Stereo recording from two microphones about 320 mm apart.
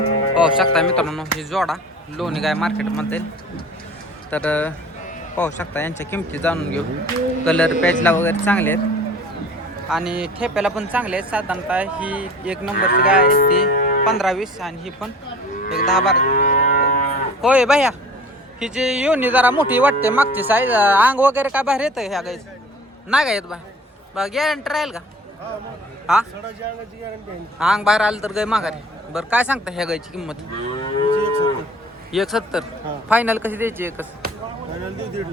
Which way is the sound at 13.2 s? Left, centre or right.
Left.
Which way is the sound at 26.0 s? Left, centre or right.
Centre.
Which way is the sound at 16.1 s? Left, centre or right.
Left.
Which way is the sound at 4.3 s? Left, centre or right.
Centre.